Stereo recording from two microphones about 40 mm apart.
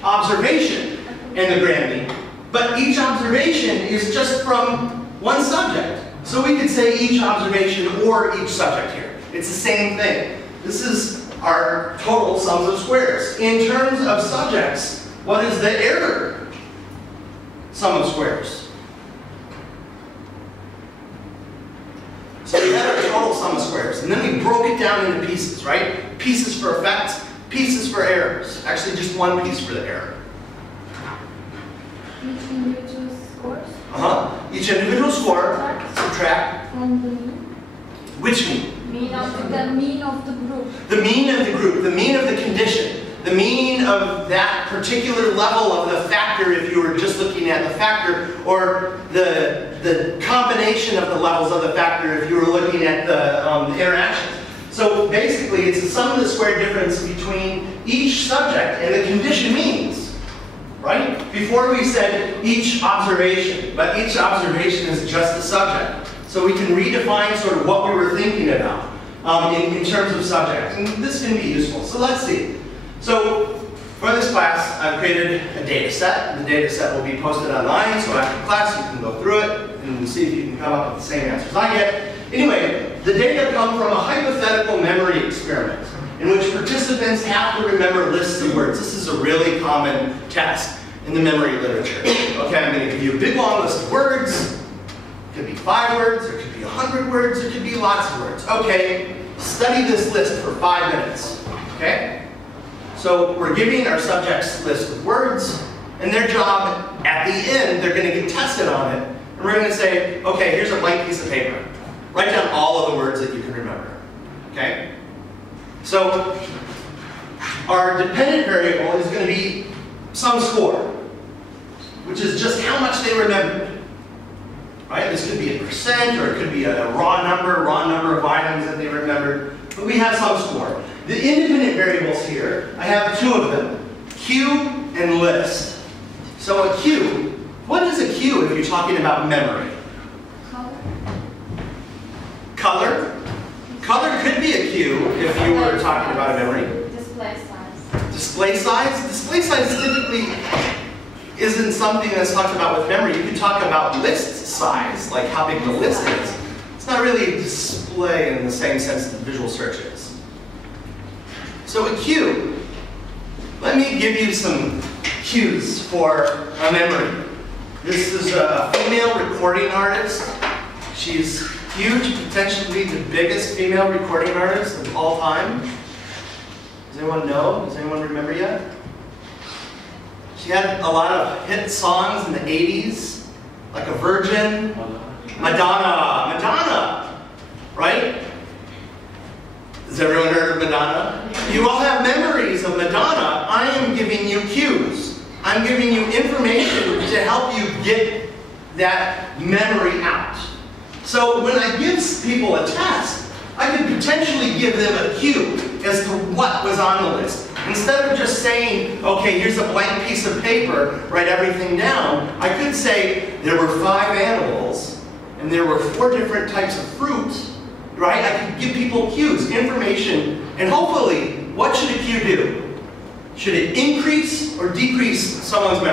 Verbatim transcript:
observation in the gravity, but each observation is just from one subject. So we could say each observation or each subject here. It's the same thing. This is our total sums of squares. In terms of subjects, what is the error sum of squares? So we had our total sum of squares, and then we broke it down into pieces, right? Pieces for effects, pieces for errors. Actually, just one piece for the error. Each individual scores? Uh-huh. Each individual score, subtract, subtract from the mean. Which mean? Mean of the, the mean of the group. The mean of the group, the mean of the condition, the mean of that particular level of the factor if you were just looking at the factor, or the, the combination of the levels of the factor if you were looking at the, um, the interactions. So basically, it's the sum of the squared difference between each subject and the condition means, right? Before we said each observation, but each observation is just the subject. So we can redefine sort of what we were thinking about um, in, in terms of subject. And this can be useful. So let's see. So for this class, I've created a data set. The data set will be posted online, so after class you can go through it and see if you can come up with the same answers I get. Anyway, the data come from a hypothetical memory experiment in which participants have to remember lists of words. This is a really common test in the memory literature. Okay, I'm going to give you a big long list of words. It could be five words, it could be a hundred words, it could be lots of words. Okay, study this list for five minutes. Okay? So we're giving our subjects list of words, and their job at the end, they're going to get tested on it. And we're going to say, okay, here's a blank piece of paper. Write down all of the words that you can remember. Okay? So our dependent variable is going to be some score, which is just how much they remembered. Right? This could be a percent, or it could be a raw number, raw number of items that they remembered. But we have some score. The independent variables here, I have two of them, Q and list. So a Q, what is a Q if you're talking about memory? Color. Color? Color could be a Q if you were talking about a memory. Display size. Display size? Display size typically isn't something that's talked about with memory. You can talk about list size, like how big the list is. It's not really a display in the same sense that visual search is. So a Q, let me give you some cues for a memory. This is a female recording artist. She's huge, potentially the biggest female recording artist of all time. Does anyone know? Does anyone remember yet? She had a lot of hit songs in the eighties, like a Virgin, Madonna, Madonna, right? Has everyone heard of Madonna? You all have memories of Madonna. I am giving you cues. I'm giving you information to help you get that memory out. So when I give people a test, I could potentially give them a cue as to what was on the list. Instead of just saying, okay, here's a blank piece of paper, write everything down, I could say there were five animals and there were four different types of fruit, right? I could give people cues, information, and hopefully, what should a cue do? Should it increase or decrease someone's memory?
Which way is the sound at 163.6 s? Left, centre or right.
Centre.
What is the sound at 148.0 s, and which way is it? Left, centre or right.
A woman's voice, centre.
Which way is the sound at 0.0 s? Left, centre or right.
Centre.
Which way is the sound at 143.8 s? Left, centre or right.
Centre.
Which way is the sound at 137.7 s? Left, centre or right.
Centre.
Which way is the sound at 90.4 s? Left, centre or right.
Centre.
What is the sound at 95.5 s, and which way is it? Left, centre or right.
Speech, centre.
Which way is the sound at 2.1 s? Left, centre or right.
Centre.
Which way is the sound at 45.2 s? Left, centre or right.
Centre.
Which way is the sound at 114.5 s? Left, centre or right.
Centre.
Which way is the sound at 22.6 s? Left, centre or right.
Centre.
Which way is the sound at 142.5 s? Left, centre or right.
Centre.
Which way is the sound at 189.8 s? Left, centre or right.
Centre.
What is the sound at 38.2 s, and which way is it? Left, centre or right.
A man's voice, centre.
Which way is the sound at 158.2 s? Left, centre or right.
Centre.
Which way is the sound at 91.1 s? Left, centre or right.
Centre.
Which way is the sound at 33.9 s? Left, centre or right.
Centre.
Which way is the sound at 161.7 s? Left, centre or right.
Centre.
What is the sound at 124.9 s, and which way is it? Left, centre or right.
A man's voice, centre.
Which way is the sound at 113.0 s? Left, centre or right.
Centre.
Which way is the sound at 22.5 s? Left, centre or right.
Centre.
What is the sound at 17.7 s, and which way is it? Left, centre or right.
A man's voice, centre.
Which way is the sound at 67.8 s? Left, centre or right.
Centre.